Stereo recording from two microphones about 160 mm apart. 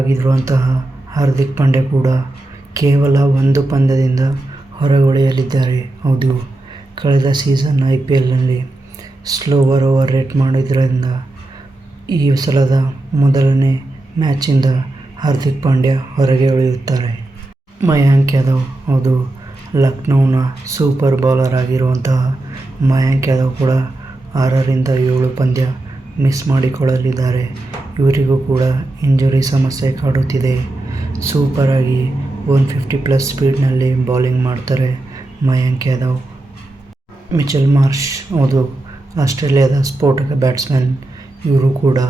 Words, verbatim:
ಆಗಿರುವಂತಹ ಹಾರ್ದಿಕ್ ಪಾಂಡ್ಯ ಕೂಡ ಕೇವಲ ಒಂದು ಪಂದ್ಯದಿಂದ ಹೊರಗುಳಿಯಲಿದ್ದಾರೆ. ಹೌದು, ಕಳೆದ season I P ಎಲ್ನಲ್ಲಿ slower over rate ಮಾಡಿದ್ರಿಂದ ಈ ಸಲದ ಮೊದಲನೇ ಮ್ಯಾಚಿಂದ ಹಾರ್ದಿಕ್ ಪಾಂಡ್ಯ ಹೊರಗೆ ಉಳಿಯುತ್ತಾರೆ. ಮಯಾಂಕ್ ಯಾದವ್, ಹೌದು, ಲಕ್ನೋನ ಸೂಪರ್ ಬೌಲರ್ ಆಗಿರುವಂತಹ ಮಯಾಂಕ್ ಯಾದವ್ ಕೂಡ ಆರರಿಂದ ಏಳು ಪಂದ್ಯ ಮಿಸ್ ಮಾಡಿಕೊಳ್ಳಲಿದ್ದಾರೆ. ಇವರಿಗೂ ಕೂಡ ಇಂಜುರಿ ಸಮಸ್ಯೆ ಕಾಡುತ್ತಿದೆ. ಸೂಪರಾಗಿ ಒನ್ ಫಿಫ್ಟಿ ಪ್ಲಸ್ ಸ್ಪೀಡ್ನಲ್ಲಿ ಬೌಲಿಂಗ್ ಮಾಡ್ತಾರೆ ಮಯಾಂಕ್ ಯಾದವ್. ಮಿಚೆಲ್ ಮಾರ್ಷ್, ಹೌದು, ಆಸ್ಟ್ರೇಲಿಯಾದ ಸ್ಫೋಟಕ ಬ್ಯಾಟ್ಸ್ಮನ್. ಇವರು ಕೂಡ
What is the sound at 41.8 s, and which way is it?
Speech, 20° right (ahead or behind).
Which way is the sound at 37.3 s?
20° right (ahead or behind).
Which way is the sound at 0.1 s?
15° right (ahead or behind).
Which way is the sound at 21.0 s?
20° right (ahead or behind).